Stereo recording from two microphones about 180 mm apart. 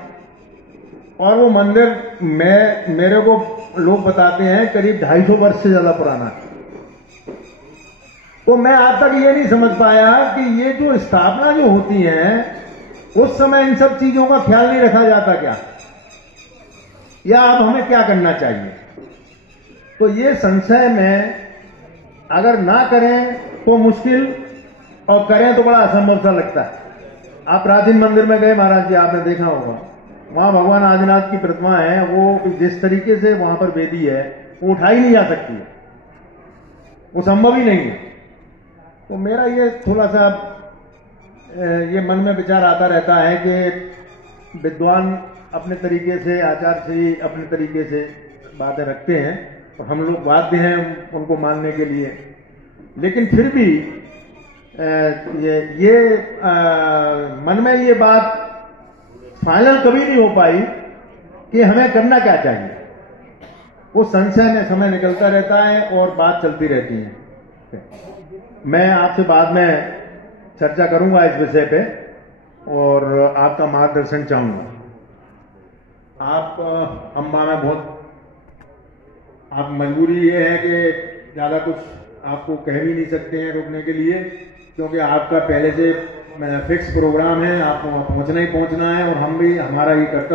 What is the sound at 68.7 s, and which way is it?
A man's voice, 70° left (ahead or behind).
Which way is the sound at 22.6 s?
65° left (ahead or behind).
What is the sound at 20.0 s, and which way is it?
Speech, 65° left (ahead or behind).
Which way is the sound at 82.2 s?
70° left (ahead or behind).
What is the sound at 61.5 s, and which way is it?
Speech, 65° left (ahead or behind).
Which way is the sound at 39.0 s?
70° left (ahead or behind).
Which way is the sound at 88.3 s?
65° left (ahead or behind).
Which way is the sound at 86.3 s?
65° left (ahead or behind).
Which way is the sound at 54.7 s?
65° left (ahead or behind).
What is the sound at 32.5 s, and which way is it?
A man's voice, 70° left (ahead or behind).